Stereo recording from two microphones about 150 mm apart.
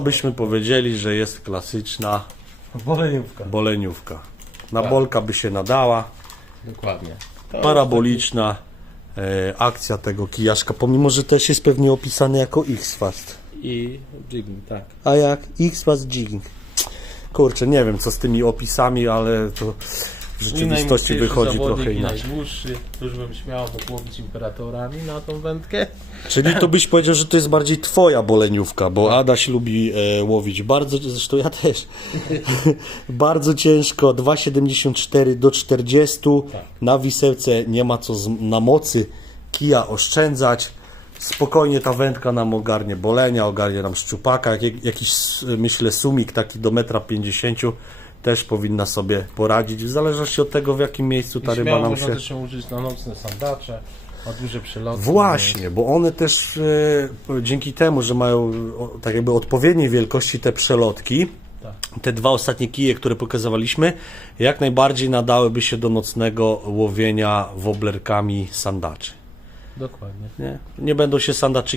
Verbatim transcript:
Byśmy powiedzieli, że jest klasyczna boleniówka. boleniówka. Na tak. bolka by się nadała. Dokładnie. To paraboliczna e, akcja tego kijaszka, pomimo że też jest pewnie opisany jako X-Fast. I jigging, tak. A jak? X-Fast jigging. Kurczę, nie wiem co z tymi opisami, ale to w rzeczywistości wychodzi trochę inaczej. Najdłuższy, już bym śmiał połowić imperatorami na tą wędkę. Czyli to byś powiedział, że to jest bardziej twoja boleniówka, bo Adaś lubi e, łowić bardzo, zresztą ja też, bardzo ciężko, dwa siedemdziesiąt cztery do czterdziestu, tak. Na wisełce nie ma co z, na mocy kija oszczędzać. Spokojnie ta wędka nam ogarnie bolenia, ogarnie nam szczupaka, jak, jakiś myślę sumik taki do metra pięćdziesięciu też powinna sobie poradzić, w zależności od tego w jakim miejscu ta I ryba nam się... można też ją użyć na nocne sandacze, na duże przeloty. Właśnie, bo one też e, dzięki temu, że mają o, tak jakby odpowiedniej wielkości te przelotki, tak. Te dwa ostatnie kije, które pokazywaliśmy, jak najbardziej nadałyby się do nocnego łowienia woblerkami sandaczy. Dokładnie. Nie, nie będą się sandaczyki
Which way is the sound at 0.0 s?
15° left (ahead or behind).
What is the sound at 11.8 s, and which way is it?
Speech, 25° left (ahead or behind).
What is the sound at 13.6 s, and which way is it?
Speech, 75° left (ahead or behind).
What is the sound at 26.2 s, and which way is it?
Speech, 35° left (ahead or behind).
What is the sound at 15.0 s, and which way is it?
Speech, 20° left (ahead or behind).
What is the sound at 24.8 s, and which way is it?
Speech, 5° left (ahead or behind).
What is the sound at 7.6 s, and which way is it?
Speech, 10° left (ahead or behind).